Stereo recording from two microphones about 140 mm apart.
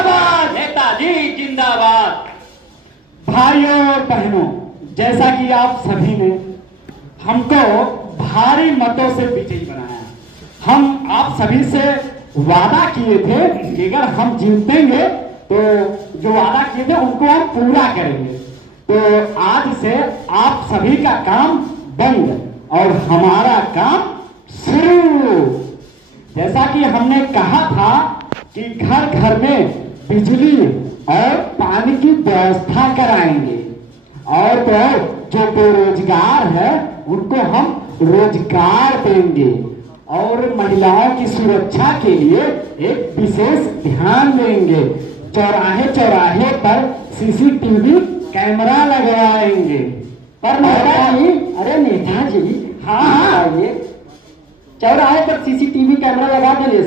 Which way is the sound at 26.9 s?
65° left (ahead or behind).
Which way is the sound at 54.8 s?
65° left (ahead or behind).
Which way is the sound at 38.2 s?
65° left (ahead or behind).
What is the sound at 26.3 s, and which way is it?
Speech, 55° left (ahead or behind).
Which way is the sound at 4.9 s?
70° left (ahead or behind).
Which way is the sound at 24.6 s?
65° left (ahead or behind).